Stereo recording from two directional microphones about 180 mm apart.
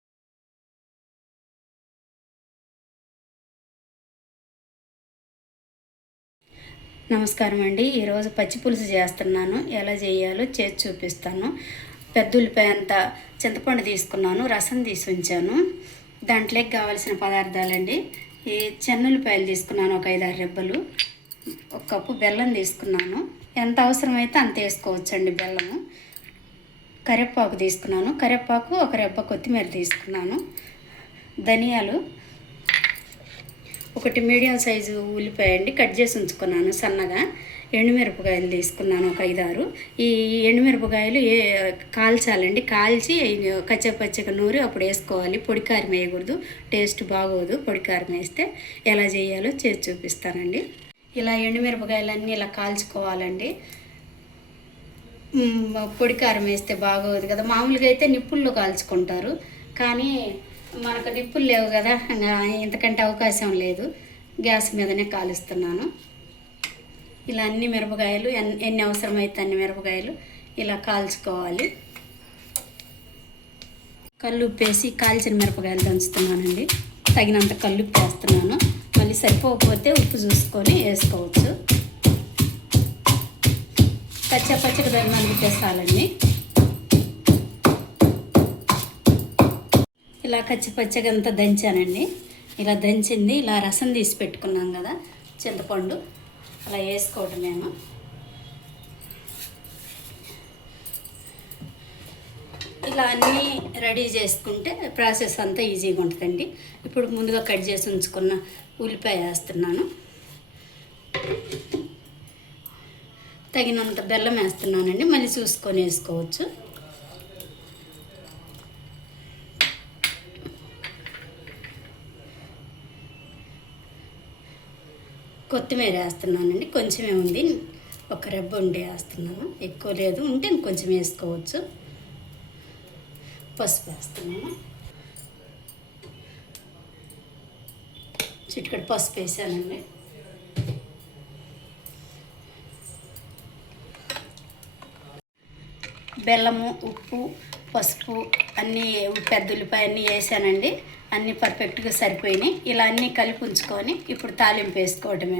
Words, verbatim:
నమస్కారం అండి. ఈరోజు పచ్చి పులుసు చేస్తున్నాను. ఎలా చేయాలో చేసి చూపిస్తాను. పెద్ద ఉల్లిపాయ అంత చింతపండు తీసుకున్నాను, రసం తీసి ఉంచాను. దాంట్లోకి కావాల్సిన పదార్థాలండి. ఈ చెన్నుల్లిపాయలు తీసుకున్నాను, ఒక ఐదారు రెబ్బలు. ఒక కప్పు బెల్లం తీసుకున్నాను. ఎంత అవసరమైతే అంత వేసుకోవచ్చండి బెల్లము. కరివేపాకు తీసుకున్నాను. కరివేపాకు ఒక రెబ్బ కొత్తిమీర తీసుకున్నాను. ధనియాలు ఒకటి మీడియం సైజు ఉల్లిపాయ అండి, కట్ చేసి ఉంచుకున్నాను సన్నగా. ఎండుమిరపకాయలు తీసుకున్నాను ఒక ఐదారు. ఈ ఎండుమిరపకాయలు ఏ కాల్చాలండి, కాల్చి కచ్చపచ్చగా నూరి అప్పుడు వేసుకోవాలి. పొడి కారం వేయకూడదు, టేస్ట్ బాగోదు పొడి కారం వేస్తే. ఎలా చేయాలో చేసి చూపిస్తానండి. ఇలా ఎండుమిరపకాయలన్నీ ఇలా కాల్చుకోవాలండి. పొడి కారం వేస్తే బాగోదు కదా. మామూలుగా అయితే నిప్పుల్లో కాల్చుకుంటారు, కానీ మనకు నిప్పులు లేవు కదా, ఇంతకంటే అవకాశం లేదు. గ్యాస్ మీదనే కాలుస్తున్నాను. ఇలా అన్ని మిరపకాయలు ఎన్ని అవసరమైతే అన్ని మిరపకాయలు ఇలా కాల్చుకోవాలి. కల్లుప్పు వేసి కాల్చిన మిరపకాయలు దంచుతున్నానండి. తగినంత కల్లుప్పు వేస్తున్నాను. మళ్ళీ సరిపోకపోతే ఉప్పు చూసుకొని వేసుకోవచ్చు. పచ్చ పచ్చగా నలిపితే చాలండి. ఇలా కచ్చి పచ్చగా అంతా దంచానండి. ఇలా దంచింది ఇలా రసం తీసి పెట్టుకున్నాం కదా చింతపండు, అలా వేసుకోవటమేమో. ఇలా అన్నీ రెడీ చేసుకుంటే ప్రాసెస్ అంతా ఈజీగా ఉంటుందండి. ఇప్పుడు ముందుగా కట్ చేసి ఉంచుకున్న ఉల్లిపాయ వేస్తున్నాను. తగినంత బెల్లం వేస్తున్నానండి, మళ్ళీ చూసుకొని వేసుకోవచ్చు. కొత్తిమీర వేస్తున్నానండి. కొంచెమే ఉంది, ఒక రెబ్బ ఉండే వేస్తున్నాను, ఎక్కువ లేదు. ఉంటే ఇంకొంచెం వేసుకోవచ్చు. పసుపు వేస్తున్నాను. చిటికెడు పసుపు వేసానండి. బెల్లము, ఉప్పు, పసుపు అన్నీ పెద్ద ఉల్లిపాయ అన్నీ వేసానండి. అన్నీ పర్ఫెక్ట్గా సరిపోయినాయి. ఇలా అన్నీ కలిపి ఉంచుకొని ఇప్పుడు తాలింపు వేసుకోవటమే.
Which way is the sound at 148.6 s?
65° left (ahead or behind).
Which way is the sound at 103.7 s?
55° left (ahead or behind).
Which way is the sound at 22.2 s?
60° left (ahead or behind).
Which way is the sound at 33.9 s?
50° left (ahead or behind).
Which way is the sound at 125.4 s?
50° left (ahead or behind).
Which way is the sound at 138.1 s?
50° left (ahead or behind).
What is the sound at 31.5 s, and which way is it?
A woman's voice, 10° left (ahead or behind).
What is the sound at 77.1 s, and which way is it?
A woman's voice, 55° left (ahead or behind).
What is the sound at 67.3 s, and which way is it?
A woman's voice, 55° left (ahead or behind).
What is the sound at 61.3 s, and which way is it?
A woman's voice, 65° left (ahead or behind).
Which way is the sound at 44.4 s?
70° left (ahead or behind).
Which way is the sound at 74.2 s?
55° left (ahead or behind).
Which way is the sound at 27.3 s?
75° left (ahead or behind).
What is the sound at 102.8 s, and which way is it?
Dishes, 55° left (ahead or behind).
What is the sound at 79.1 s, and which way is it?
Music, 70° left (ahead or behind).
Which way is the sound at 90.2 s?
60° left (ahead or behind).